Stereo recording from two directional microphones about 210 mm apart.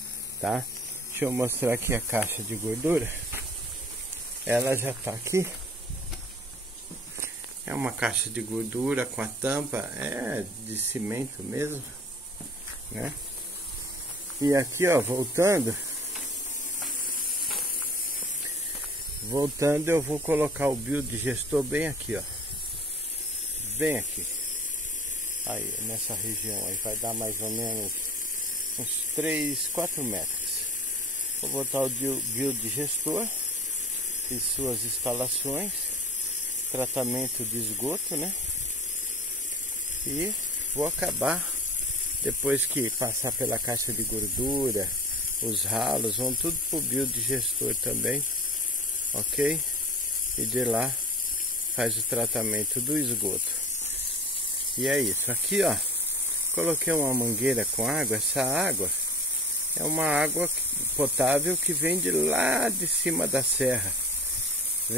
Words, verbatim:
tá? Deixa eu mostrar aqui a caixa de gordura. Ela já tá aqui. É uma caixa de gordura com a tampa, é de cimento mesmo, né? E aqui, ó, voltando, voltando eu vou colocar o biodigestor bem aqui, ó, bem aqui, aí nessa região, aí vai dar mais ou menos uns três, quatro metros. Vou botar o biodigestor, fiz suas instalações, tratamento de esgoto, né? E vou acabar, depois que passar pela caixa de gordura, os ralos, vão tudo pro biodigestor também, ok? E de lá faz o tratamento do esgoto. E é isso. Aqui, ó, coloquei uma mangueira com água. Essa água é uma água potável que vem de lá de cima da serra.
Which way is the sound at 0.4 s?
Centre (ahead or behind).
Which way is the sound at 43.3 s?
10° right (ahead or behind).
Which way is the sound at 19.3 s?
15° right (ahead or behind).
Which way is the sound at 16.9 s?
40° left (ahead or behind).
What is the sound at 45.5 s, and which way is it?
Speech, centre (ahead or behind).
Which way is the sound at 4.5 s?
10° right (ahead or behind).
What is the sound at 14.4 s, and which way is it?
Speech, 15° right (ahead or behind).